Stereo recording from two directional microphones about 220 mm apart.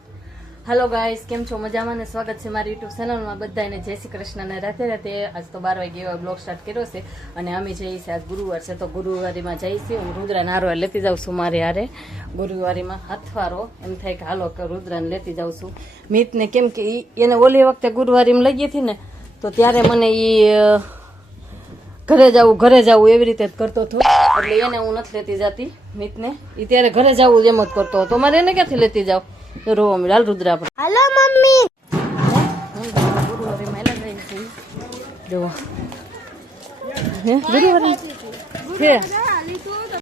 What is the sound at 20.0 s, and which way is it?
Speech, centre (ahead or behind).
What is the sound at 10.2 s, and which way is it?
Speech, 25° right (ahead or behind).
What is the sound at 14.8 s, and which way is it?
A woman's voice, 5° left (ahead or behind).